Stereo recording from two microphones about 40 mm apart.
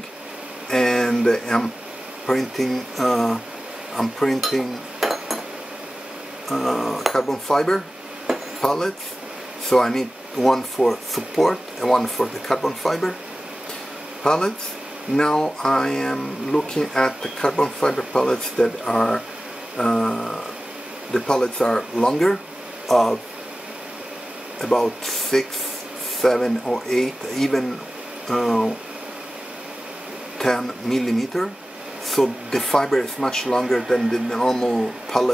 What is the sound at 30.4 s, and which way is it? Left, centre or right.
Speech, centre.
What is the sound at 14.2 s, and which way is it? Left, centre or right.
Speech, centre.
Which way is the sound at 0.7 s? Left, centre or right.
Centre.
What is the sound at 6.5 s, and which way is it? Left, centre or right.
Speech, centre.